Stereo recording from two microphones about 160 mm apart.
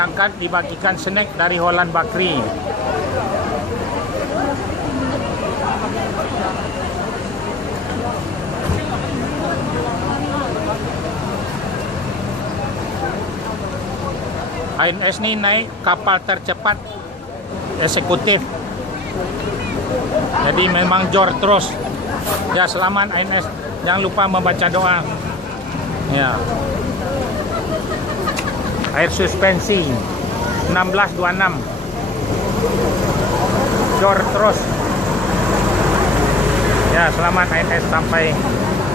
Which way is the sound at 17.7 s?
30° right (ahead or behind).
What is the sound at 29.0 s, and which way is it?
Speech, 10° left (ahead or behind).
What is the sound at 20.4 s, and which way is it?
Speech, 35° right (ahead or behind).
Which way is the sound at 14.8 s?
30° right (ahead or behind).